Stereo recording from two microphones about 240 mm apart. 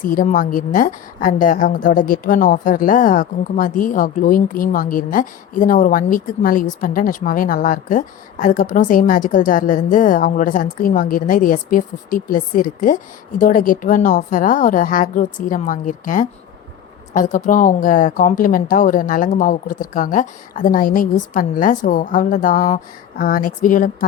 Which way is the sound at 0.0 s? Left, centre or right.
Left.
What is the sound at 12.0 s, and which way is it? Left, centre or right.
Speech, left.